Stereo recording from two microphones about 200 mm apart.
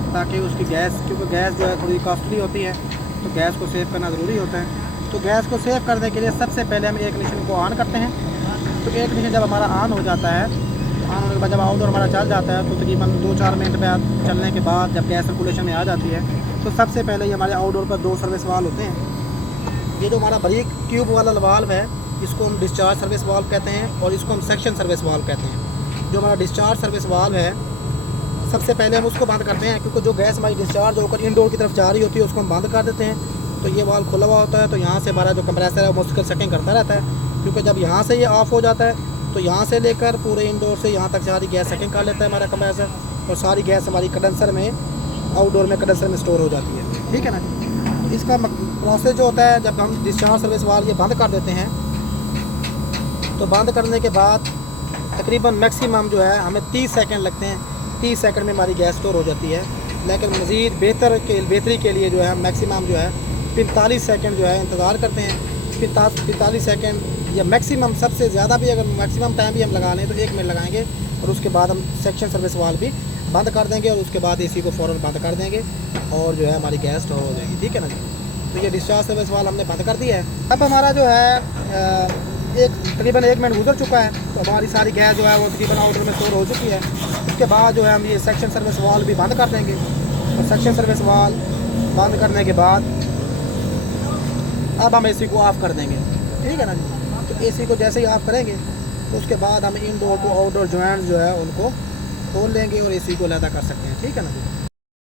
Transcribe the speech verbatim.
ताकि उसकी गैस, क्योंकि गैस जो है थोड़ी कॉस्टली होती है तो गैस को सेव करना ज़रूरी होता है। तो गैस को सेव करने के लिए सबसे पहले हम एयर कंडीशन को ऑन करते हैं। तो एयर कंडीशन जब हमारा ऑन हो जाता है, ऑन होने के बाद जब आउटडोर हमारा चल जाता है तो तकरीबन दो चार मिनट बाद चलने के बाद जब गैस सर्कुलेशन में आ जाती है तो सबसे पहले ये हमारे आउटडोर पर दो सर्विस वाल्व होते हैं। ये जो हमारा बारीक ट्यूब वाला वाल्व है इसको हम डिस्चार्ज सर्विस वाल्व कहते हैं और इसको हम सेक्शन सर्विस वाल्व कहते हैं। जो हमारा डिस्चार्ज सर्विस वाल्व है सबसे पहले हम उसको बंद करते हैं, क्योंकि जो गैस हमारी डिस्चार्ज होकर इंडोर की तरफ जा रही होती है उसको हम बंद कर देते हैं। तो ये वाल्व खुला हुआ होता है तो यहाँ से हमारा जो कंप्रेसर है वो मुश्किल सेटिंग करता रहता है, क्योंकि जब यहाँ से ये ऑफ़ हो जाता है तो यहाँ से लेकर पूरे इंडोर से यहाँ तक सारी गैस सेटिंग कर लेता है हमारा कंप्रेसर, और सारी गैस हमारी कंडेंसर में, आउटडोर में कंडेंसर में स्टोर हो जाती है। ठीक है ना। इसका प्रोसेस जो होता है, जब हम डिस्चार्ज सर्विस वाल्व ये बंद कर देते हैं तो बंद करने के बाद तकरीबन मैक्सिमम जो है हमें तीस सेकंड लगते हैं। तीस सेकंड में हमारी गैस स्टोर हो जाती है, लेकिन मज़ीद बेहतर के बेहतरी के लिए जो है मैक्सिमम जो है पैंतालीस सेकंड जो है इंतज़ार करते हैं। पैंतालीस सेकंड या मैक्सिमम, सबसे ज़्यादा भी अगर मैक्सिमम टाइम भी हम लगा लें तो एक मिनट लगाएंगे और उसके बाद हम सेक्शन सर्विस वाल्व भी बंद कर देंगे और उसके बाद एसी को फ़ौरन बंद कर देंगे और जो है हमारी गैस स्टोर हो जाएगी। ठीक है ना। तो ये डिस्चार्ज सर्विस वाल्व हमने बंद कर दिया है। अब हमारा जो है एक तकरीबन एक मिनट गुजर चुका है तो हमारी सारी गैस जो है वो तकरीबन आउटडोर में स्टोर हो चुकी है। उसके बाद जो है हम ये सेक्शन सर्विस वाल्व भी बंद कर देंगे और सेक्शन सर्विस वाल्व बंद करने के बाद अब हम एसी को ऑफ़ कर देंगे। ठीक है ना जी। तो एसी को जैसे ही ऑफ़ करेंगे तो उसके बाद हम इनडोर टू आउटडोर जॉइंट्स जो है उनको खोल लेंगे और एसी को अलग कर सकते हैं। ठीक है ना जी।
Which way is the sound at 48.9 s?
50° left (ahead or behind).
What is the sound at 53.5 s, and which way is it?
Speech, 55° left (ahead or behind).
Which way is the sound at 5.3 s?
Centre (ahead or behind).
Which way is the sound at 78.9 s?
55° left (ahead or behind).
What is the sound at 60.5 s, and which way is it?
Speech, 55° left (ahead or behind).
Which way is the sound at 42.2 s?
60° left (ahead or behind).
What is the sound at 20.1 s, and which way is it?
Speech, 55° left (ahead or behind).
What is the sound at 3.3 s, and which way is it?
Speech, 10° left (ahead or behind).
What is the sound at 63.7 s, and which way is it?
Speech, 55° left (ahead or behind).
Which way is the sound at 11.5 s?
10° left (ahead or behind).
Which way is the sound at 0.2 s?
5° left (ahead or behind).